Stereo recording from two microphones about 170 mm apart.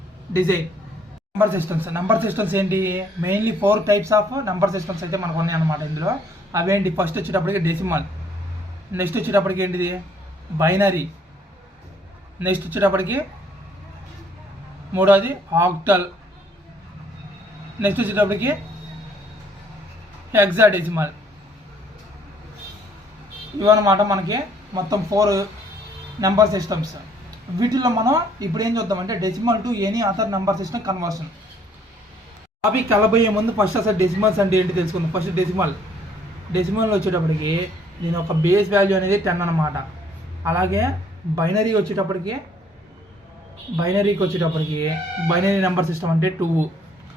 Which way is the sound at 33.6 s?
15° right (ahead or behind).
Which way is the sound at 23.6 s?
20° right (ahead or behind).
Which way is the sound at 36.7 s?
15° right (ahead or behind).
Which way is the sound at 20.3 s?
15° right (ahead or behind).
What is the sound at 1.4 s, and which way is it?
Speech, 10° right (ahead or behind).